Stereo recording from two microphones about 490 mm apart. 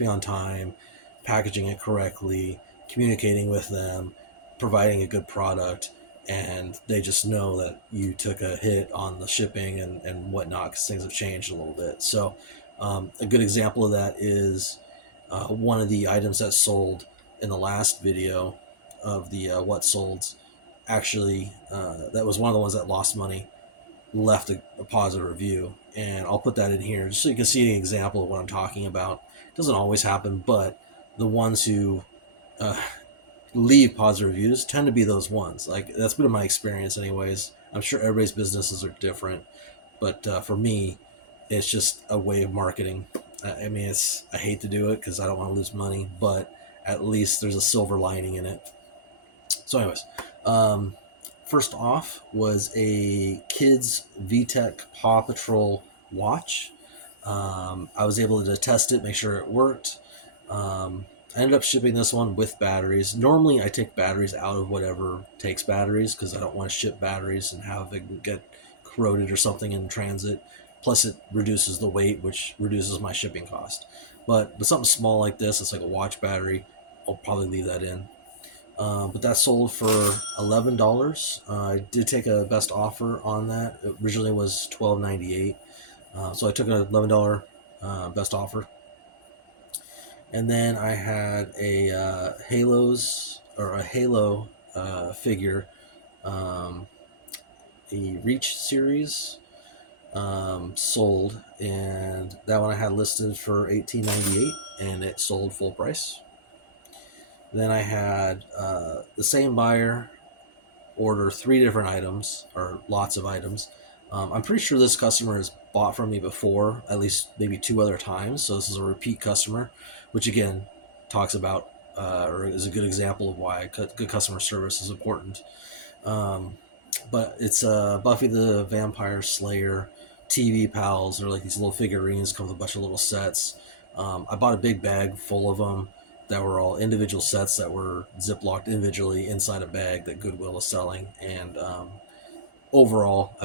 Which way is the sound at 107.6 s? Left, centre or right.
Left.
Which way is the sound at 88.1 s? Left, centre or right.
Left.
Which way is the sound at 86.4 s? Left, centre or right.
Left.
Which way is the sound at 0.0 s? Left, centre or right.
Left.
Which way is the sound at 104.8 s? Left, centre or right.
Left.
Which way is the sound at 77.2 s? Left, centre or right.
Left.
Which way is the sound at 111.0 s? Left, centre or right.
Left.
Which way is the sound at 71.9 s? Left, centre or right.
Left.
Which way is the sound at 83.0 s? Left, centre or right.
Left.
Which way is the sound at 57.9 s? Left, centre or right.
Left.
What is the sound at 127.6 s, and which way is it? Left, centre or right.
Speech, left.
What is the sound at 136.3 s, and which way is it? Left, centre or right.
Speech, left.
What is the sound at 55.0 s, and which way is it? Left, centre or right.
Speech, left.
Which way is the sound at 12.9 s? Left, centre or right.
Left.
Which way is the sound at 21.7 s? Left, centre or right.
Left.